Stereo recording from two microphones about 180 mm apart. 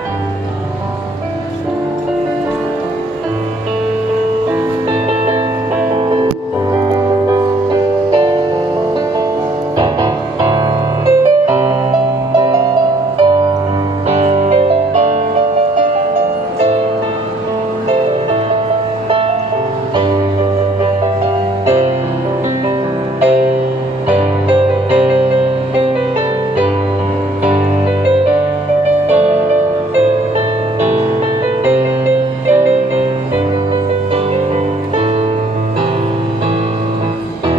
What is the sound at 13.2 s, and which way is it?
Music, 25° right (ahead or behind).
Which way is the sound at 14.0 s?
35° right (ahead or behind).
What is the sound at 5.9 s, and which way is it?
Music, 25° right (ahead or behind).